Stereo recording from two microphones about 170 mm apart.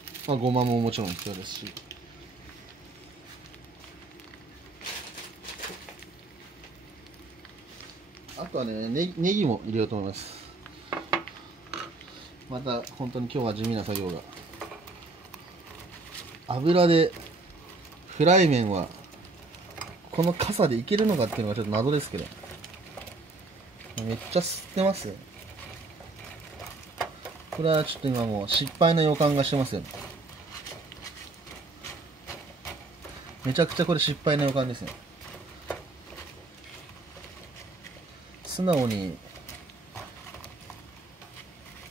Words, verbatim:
まあ、ごまももちろん必要ですし、あとはね、ね、ネギも入れようと思います。また本当に今日は地味な作業が。油でフライ麺はこの傘でいけるのかっていうのがちょっと謎ですけど、めっちゃ吸ってますよ。これはちょっと今もう失敗の予感がしてますよね。めちゃくちゃこれ失敗の予感ですね。素直に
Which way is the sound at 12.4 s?
30° right (ahead or behind).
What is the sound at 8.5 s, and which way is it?
Speech, 50° right (ahead or behind).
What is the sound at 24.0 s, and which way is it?
Speech, 40° right (ahead or behind).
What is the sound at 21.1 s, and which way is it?
Speech, 35° right (ahead or behind).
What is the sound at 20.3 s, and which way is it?
Speech, 35° right (ahead or behind).